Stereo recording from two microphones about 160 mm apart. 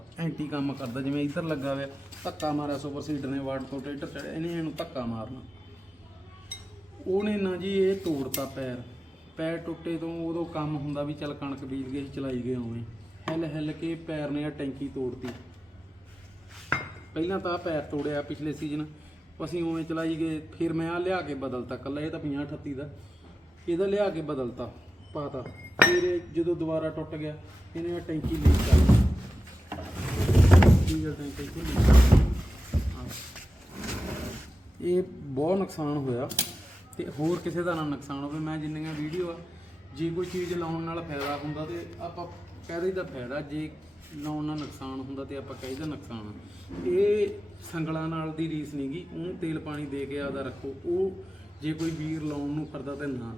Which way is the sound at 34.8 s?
20° left (ahead or behind).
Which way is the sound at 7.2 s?
10° right (ahead or behind).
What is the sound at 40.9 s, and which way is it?
Speech, 10° right (ahead or behind).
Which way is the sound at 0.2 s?
15° right (ahead or behind).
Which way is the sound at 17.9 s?
20° left (ahead or behind).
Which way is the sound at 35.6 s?
15° left (ahead or behind).